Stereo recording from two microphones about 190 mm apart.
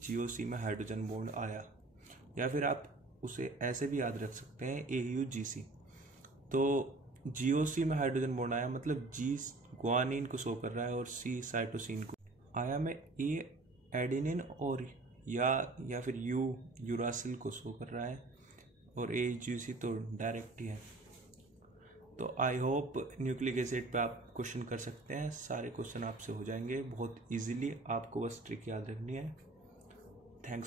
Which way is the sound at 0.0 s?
45° right (ahead or behind).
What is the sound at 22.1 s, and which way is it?
Speech, 45° right (ahead or behind).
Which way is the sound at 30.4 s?
40° right (ahead or behind).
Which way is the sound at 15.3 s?
40° right (ahead or behind).